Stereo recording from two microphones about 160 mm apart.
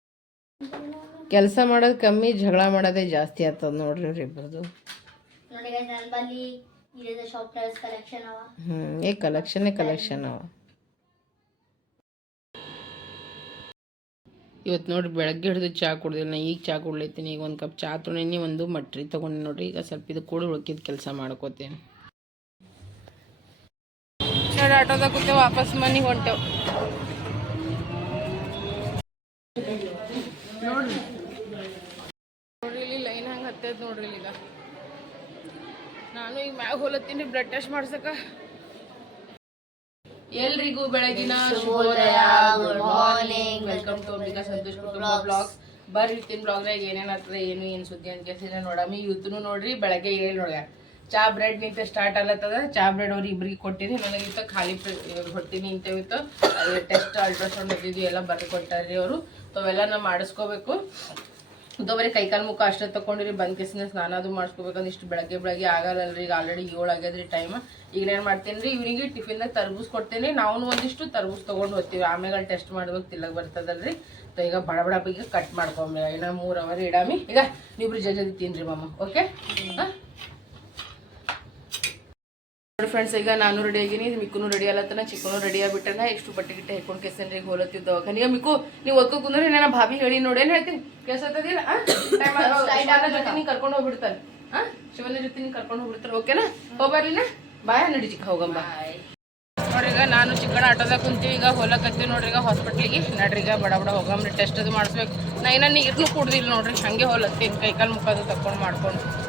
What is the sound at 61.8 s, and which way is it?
Speech, 25° left (ahead or behind).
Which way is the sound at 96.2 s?
15° right (ahead or behind).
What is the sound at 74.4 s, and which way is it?
Speech, 25° left (ahead or behind).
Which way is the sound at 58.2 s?
30° left (ahead or behind).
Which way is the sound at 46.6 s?
30° left (ahead or behind).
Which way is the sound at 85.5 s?
20° right (ahead or behind).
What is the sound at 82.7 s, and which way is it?
A woman's voice, 15° right (ahead or behind).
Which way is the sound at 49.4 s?
30° left (ahead or behind).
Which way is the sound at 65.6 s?
30° left (ahead or behind).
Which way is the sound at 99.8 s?
10° right (ahead or behind).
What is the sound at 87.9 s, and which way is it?
A man's voice, 20° right (ahead or behind).